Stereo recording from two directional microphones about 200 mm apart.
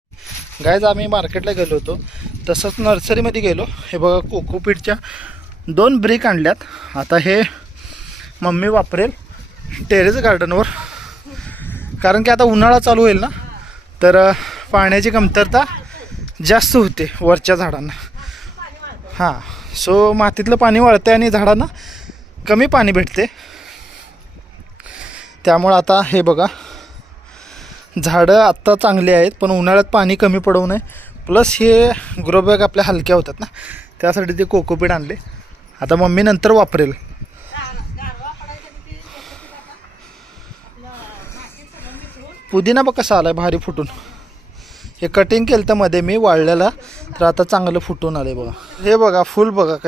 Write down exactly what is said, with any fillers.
Guys आम्ही मार्केटला गेलो होतो, तसंच नर्सरीमध्ये गेलो. हे बघा कोकोपीटच्या दोन ब्रिक आणल्यात. आता हे मम्मी वापरेल टेरेस गार्डनवर, कारण की आता उन्हाळा चालू होईल ना, तर पाण्याची कमतरता जास्त होते वरच्या झाडांना. हां, सो मातीतलं पाणी वाळतं आणि झाडांना कमी पाणी भेटते. त्यामुळं आता हे बघा झाडं आत्ता चांगली आहेत, पण उन्हाळ्यात पाणी कमी पडू नये. प्लस हे ग्रो बॅग आपल्या हलक्या होतात ना, त्यासाठी ते कोकोपीट आणले. आता मम्मी नंतर वापरेल. पुदिना बघ कसा आलाय भारी फुटून. हे कटिंग केलं तर मध्ये मी वाळलेला, तर आता चांगलं फुटून आले बघा. हे बघा फुल बघा.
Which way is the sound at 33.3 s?
Centre (ahead or behind).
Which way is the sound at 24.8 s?
5° right (ahead or behind).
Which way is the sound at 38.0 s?
45° left (ahead or behind).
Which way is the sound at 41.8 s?
10° left (ahead or behind).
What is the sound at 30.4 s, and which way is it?
Speech, 10° left (ahead or behind).